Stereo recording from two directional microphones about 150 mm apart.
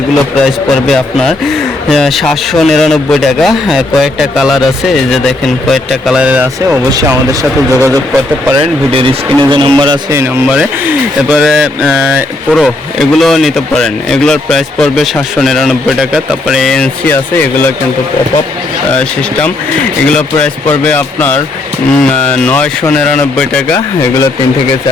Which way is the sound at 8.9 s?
35° right (ahead or behind).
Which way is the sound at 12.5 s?
Centre (ahead or behind).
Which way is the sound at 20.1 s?
5° left (ahead or behind).